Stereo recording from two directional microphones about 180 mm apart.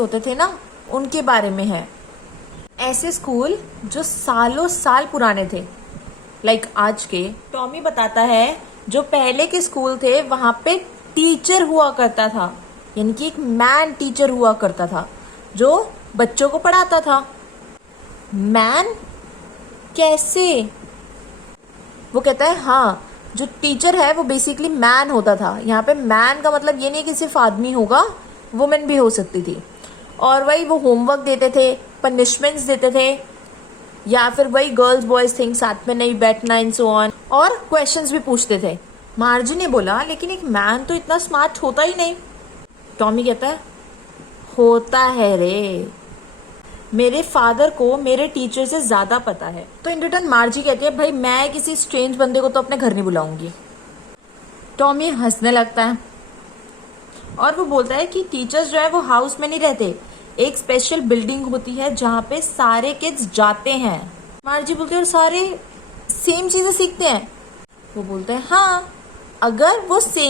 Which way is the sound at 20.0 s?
30° left (ahead or behind).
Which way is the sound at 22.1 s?
20° left (ahead or behind).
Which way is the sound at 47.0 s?
30° left (ahead or behind).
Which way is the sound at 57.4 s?
30° left (ahead or behind).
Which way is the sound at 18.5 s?
25° left (ahead or behind).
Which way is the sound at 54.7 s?
25° left (ahead or behind).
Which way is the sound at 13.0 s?
20° left (ahead or behind).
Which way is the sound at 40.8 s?
30° left (ahead or behind).